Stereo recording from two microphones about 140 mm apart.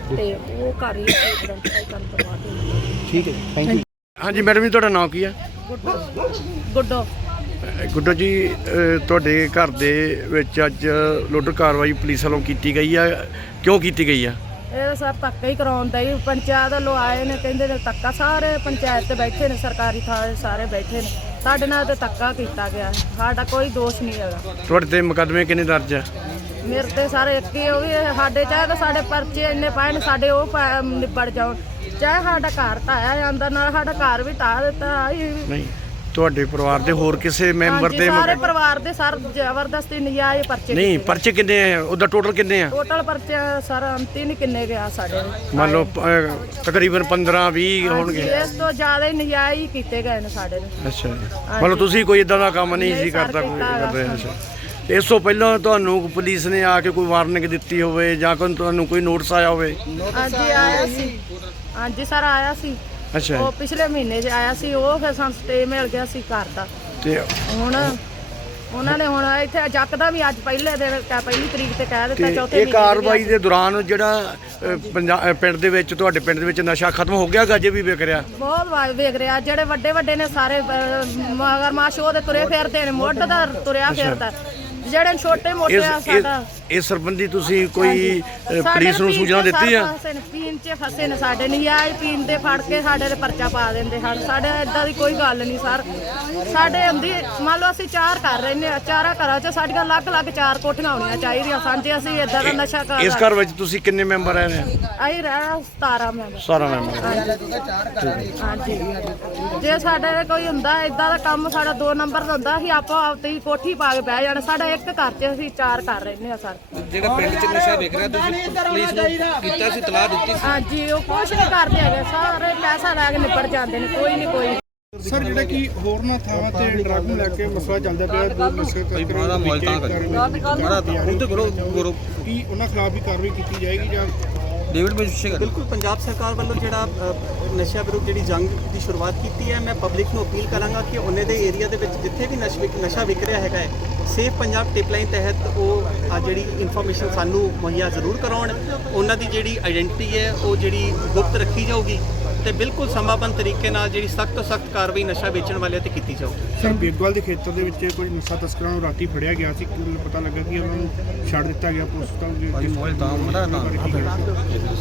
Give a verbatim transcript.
ਤੇ ਉਹ ਘਰ ਹੀ ਆਈਡੈਂਟੀਫਾਈ ਕਰਨ ਤੋਂ ਬਾਅਦ। ਠੀਕ ਹੈ, ਥੈਂਕ ਯੂ। ਹਾਂਜੀ ਮੈਡਮ ਜੀ, ਤੁਹਾਡਾ ਨਾਮ ਕੀ ਹੈ? ਗੁੱਡੋ। ਗੁੱਡੋ ਜੀ, ਤੁਹਾਡੇ ਘਰ ਦੇ ਵਿੱਚ ਅੱਜ ਲੋਡਰ ਕਾਰਵਾਈ ਪੁਲਿਸ ਵੱਲੋਂ ਕੀਤੀ ਗਈ ਆ, ਕਿਉਂ ਕੀਤੀ ਗਈ ਆ? ਇਹ ਸਰ ਧੱਕਾ ਹੀ ਕਰਾਉਂਦਾ ਹੀ, ਪੰਚਾਇਤ ਵੱਲੋਂ ਆਏ ਨੇ, ਕਹਿੰਦੇ ਨੇ ਧੱਕਾ, ਸਾਰੇ ਪੰਚਾਇਤ ਤੇ ਬੈਠੇ ਨੇ, ਸਰਕਾਰੀ ਥਾਂ ਸਾਰੇ ਬੈਠੇ ਨੇ, ਸਾਡੇ ਨਾਲ ਤੇ ਧੱਕਾ ਕੀਤਾ ਗਿਆ, ਸਾਡਾ ਕੋਈ ਦੋਸ਼ ਨਹੀਂ ਹੈਗਾ। ਤੁਹਾਡੇ ਤੇ ਮੁਕੱਦਮੇ ਕਿੰਨੇ ਦਰਜ ਆ? ਮੇਰੇ ਤੇ ਸਾਰੇ ਇੱਕ ਹੀ, ਉਹ ਵੀ ਸਾਡੇ ਚਾਹੇ ਤਾਂ ਸਾਡੇ ਪਰਚੇ ਇੰਨੇ ਪਾਏ ਨੇ, ਸਾਡੇ ਉਹ ਨਿਬੜ ਜਾਣ, ਚਾਹੇ ਸਾਡਾ ਘਰ ਢਾਇਆ ਜਾਂਦਾ, ਨਾਲ ਸਾਡਾ ਘਰ ਵੀ ਢਾਹ ਦਿੱਤਾ। ਨਹੀਂ, ਤੁਹਾਡੇ ਪਰਿਵਾਰ ਦੇ ਹੋਰ ਕਿਸੇ ਮੈਂਬਰ ਦੇ? ਸਾਰੇ ਪਰਿਵਾਰ ਦੇ ਸਰ ਜ਼ਬਰਦਸਤੀ ਨਜਾਇਜ਼ ਪਰਚੇ। ਨਹੀਂ, ਪਰਚੇ ਕਿੰਨੇ ਆ ਉਹਦਾ? ਟੋਟਲ ਕਿੰਨੇ ਆ? ਟੋਟਲ ਪਰਚੇ ਸਰ ਅੰਤੀ ਨਹੀਂ ਕਿੰਨੇ ਗਿਆ ਸਾਡੇ, ਮੰਨ ਲਓ ਤਕਰੀਬਨ ਪੰਦਰਾਂ ਵੀਹ ਹੋਣਗੇ। ਇਸ ਤੋਂ ਜ਼ਿਆਦਾ ਹੀ ਨਜਾਇਜ਼ ਕੀਤੇ ਗਏ ਨੇ ਸਾਡੇ। ਅੱਛਾ, ਮੰਨ ਲਓ ਤੁਸੀਂ ਕੋਈ ਇਦਾਂ ਦਾ ਕੰਮ ਨਹੀਂ ਸੀ ਕਰਦਾ ਕੋਈ ਕਰਦੇ? ਅੱਛਾ, ਇਸ ਤੋਂ ਪਹਿਲਾਂ ਤੁਹਾਨੂੰ ਪੁਲਿਸ ਨੇ ਆ ਕੇ ਕੋਈ ਵਾਰਨਿੰਗ ਦਿੱਤੀ ਹੋਵੇ ਜਾਂ ਕੋਈ ਤੁਹਾਨੂੰ ਕੋਈ ਨੋਟਿਸ ਆਇਆ ਹੋਵੇ? ਹਾਂਜੀ ਆਇਆ ਸੀ, ਹਾਂਜੀ ਸਰ ਆਇਆ ਸੀ। ਅੱਛਾ, ਉਹ ਪਿਛਲੇ ਮਹੀਨੇ 'ਚ ਆਇਆ ਸੀ, ਉਹ ਫਿਰ ਸਾਨੂੰ ਸਟੇ ਮਿਲ ਗਿਆ ਸੀ ਘਰ ਦਾ। ਤੇ ਹੁਣ ਉਹਨਾਂ ਨੇ ਹੁਣ ਇੱਥੇ ਜੱਕਦਾ ਵੀ ਅੱਜ ਪਹਿਲੇ ਦਿਨ ਪਹਿਲੀ ਤਰੀਕ ਤੇ ਕਹਿ ਦਿੱਤਾ ਚੌਥੇ ਮਹੀਨੇ। ਇਹ ਕਾਰਵਾਈ ਦੇ ਦੌਰਾਨ ਜਿਹੜਾ ਪੰਜਾਬ ਪਿੰਡ ਦੇ ਵਿੱਚ, ਤੁਹਾਡੇ ਪਿੰਡ ਦੇ ਵਿੱਚ ਨਸ਼ਾ ਖਤਮ ਹੋ ਗਿਆ? ਅਜੇ ਵੀ ਵਿਕ ਰਿਹਾ? ਬਹੁਤ ਵਿਕ ਰਿਹਾ। ਜਿਹੜੇ ਵੱਡੇ ਵੱਡੇ ਨੇ ਸਾਰੇ ਮਗਰਮਾਸ਼ ਉਹਦੇ ਤੁਰੇ ਫਿਰਦੇ ਨੇ, ਮੁੱਢ ਦਾ ਤੁਰਿਆ ਫਿਰਦਾ, ਜਿਹੜੇ ਛੋਟੇ ਮੋਟੇ ਆ ਸਾਡਾ। ਇਸ ਸੰਬੰਧੀ ਤੁਸੀਂ ਕੋਈ ਪੁਲਿਸ ਨੂੰ ਸੂਚਨਾ ਦਿੱਤੀ ਆ? ਪੀਣ 'ਚ ਫਸੇ ਨੇ ਸਾਡੇ, ਨਜਾਇਜ਼ ਪੀਣ ਦੇ ਫੜ ਕੇ ਸਾਡੇ ਤੇ ਪਰਚਾ ਪਾ ਦਿੰਦੇ ਹਨ। ਸਾਡੇ ਏਦਾਂ ਦੀ ਕੋਈ ਗੱਲ ਨਹੀਂ ਸਰ। ਸਾਡੇ ਹੁੰਦੀ, ਮੰਨ ਲਓ ਅਸੀਂ ਚਾਰ ਘਰ ਰਹਿੰਦੇ ਆ, ਚਾਰਾਂ ਘਰਾਂ 'ਚ ਸਾਡੀਆਂ ਅਲੱਗ ਅਲੱਗ ਚਾਰ ਕੋਠੀਆਂ ਹੋਣੀਆਂ ਚਾਹੀਦੀਆਂ ਸਾਂਝੇ। ਅਸੀਂ ਏਦਾਂ ਦਾ ਨਸ਼ਾ ਕਰ। ਇਸ ਘਰ ਵਿੱਚ ਤੁਸੀਂ ਕਿੰਨੇ ਮੈਂਬਰ ਰਹਿ ਰਹੇ? ਅਸੀਂ ਰਹਿ ਸਤਾਰਾਂ ਮੈਂਬਰ। ਸਤਾਰਾਂ ਮੈਂਬਰ, ਹਾਂਜੀ। ਜੇ ਸਾਡੇ ਕੋਈ ਹੁੰਦਾ ਏਦਾਂ ਦਾ ਕੰਮ, ਸਾਡਾ ਦੋ ਨੰਬਰ ਦਾ ਹੁੰਦਾ, ਅਸੀਂ ਆਪੋ ਆਪ ਤੇ ਕੋਠੀ ਪਾ ਕੇ ਬਹਿ ਜਾਣਾ। ਸਾਡਾ ਇੱਕ ਘਰ 'ਚ ਅਸੀਂ ਚਾਰ ਘਰ ਰਹਿੰਦੇ ਆ ਸਰ। ਜਿਹੜਾ ਪਿੰਡ 'ਚ ਨਸ਼ਾ ਵਿਕ ਰਿਹਾ, ਤੁਸੀਂ ਪੁਲਿਸ ਨੂੰ ਕੀਤਾ ਸੀ, ਤਲਾਹ ਦਿੱਤੀ ਸੀ? ਹਾਂਜੀ, ਉਹ ਕੁਛ ਨਹੀਂ ਕਰਦੇ ਹੈਗੇ, ਸਾਰੇ ਪੈਸਾ ਲੈ ਕੇ ਨਿਪਟ ਜਾਂਦੇ ਨੇ, ਕੋਈ ਨਹੀਂ ਕੋਈ। ਸਰ ਜਿਹੜਾ ਕਿ ਹੋਰਨਾਂ ਥਾਵਾਂ ਤੇ ਡਰੱਗ ਨੂੰ ਲੈ ਕੇ ਮਸਲਾ ਚੱਲਦਾ ਪਿਆ, ਕੀ ਉਹਨਾਂ ਖਿਲਾਫ ਵੀ ਕਾਰਵਾਈ ਕੀਤੀ ਜਾਏਗੀ ਜਾਂ? ਡੇਵਿਡ ਬਿਲਕੁਲ, ਪੰਜਾਬ ਸਰਕਾਰ ਵੱਲੋਂ ਜਿਹੜਾ ਨਸ਼ਾ ਵਿਰੁੱਧ ਜਿਹੜੀ ਜੰਗ ਦੀ ਸ਼ੁਰੂਆਤ ਕੀਤੀ ਹੈ, ਮੈਂ ਪਬਲਿਕ ਨੂੰ ਅਪੀਲ ਕਰਾਂਗਾ ਕਿ ਉਹਨੇ ਦੇ ਏਰੀਆ ਦੇ ਵਿੱਚ ਜਿੱਥੇ ਵੀ ਨਸ਼ਾ ਨਸ਼ਾ ਵਿਕ ਰਿਹਾ ਹੈਗਾ ਹੈ, ਸੇਫ ਪੰਜਾਬ ਟਿਪਲਾਈਨ ਤਹਿਤ ਉਹ ਆ ਜਿਹੜੀ ਇਨਫੋਰਮੇਸ਼ਨ ਸਾਨੂੰ ਮੁਹੱਈਆ ਜ਼ਰੂਰ ਕਰਾਉਣ। ਉਹਨਾਂ ਦੀ ਜਿਹੜੀ ਆਇਡੈਂਟੀਟੀ ਹੈ ਉਹ ਜਿਹੜੀ ਗੁਪਤ ਰੱਖੀ ਜਾਊਗੀ ਤੇ ਬਿਲਕੁਲ ਸਮਾਬੰਧ ਤਰੀਕੇ ਨਾਲ ਜਿਹੜੀ ਸਖਤ ਤੋਂ ਸਖਤ ਕਾਰਵਾਈ ਨਸ਼ਾ ਵੇਚਣ ਵਾਲਿਆਂ ਤੇ ਕੀਤੀ ਜਾਊਗੀ। ਸਰ ਬੇਗਵਾਲ ਦੇ ਖੇਤਰ ਦੇ ਵਿੱਚ ਕੋਈ ਨਸ਼ਾ ਤਸਕਰਾਂ ਨੂੰ ਰਾਤੀ ਫੜਿਆ ਗਿਆ ਸੀ, ਪਤਾ ਲੱਗਾ ਕਿ ਉਹਨਾਂ ਨੂੰ ਛੱਡ ਦਿੱਤਾ ਗਿਆ ਪੁਲਿਸ ਤੋਂ?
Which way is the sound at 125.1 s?
90° left.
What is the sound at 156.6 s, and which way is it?
Speech, 35° left (ahead or behind).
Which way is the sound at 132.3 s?
70° left (ahead or behind).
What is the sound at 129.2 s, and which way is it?
Speech, 10° left (ahead or behind).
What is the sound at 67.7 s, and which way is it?
Speech, 20° left (ahead or behind).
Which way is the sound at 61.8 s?
15° left (ahead or behind).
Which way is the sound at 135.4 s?
20° right (ahead or behind).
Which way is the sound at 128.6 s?
90° left.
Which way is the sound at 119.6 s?
60° left (ahead or behind).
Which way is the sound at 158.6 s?
65° left (ahead or behind).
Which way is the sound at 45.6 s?
5° left (ahead or behind).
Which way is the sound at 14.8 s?
20° left (ahead or behind).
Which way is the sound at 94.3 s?
15° left (ahead or behind).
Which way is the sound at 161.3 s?
60° left (ahead or behind).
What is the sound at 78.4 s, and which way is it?
Speech, 15° left (ahead or behind).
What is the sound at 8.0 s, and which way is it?
A man's voice, 15° left (ahead or behind).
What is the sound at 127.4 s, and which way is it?
Speech, 70° left (ahead or behind).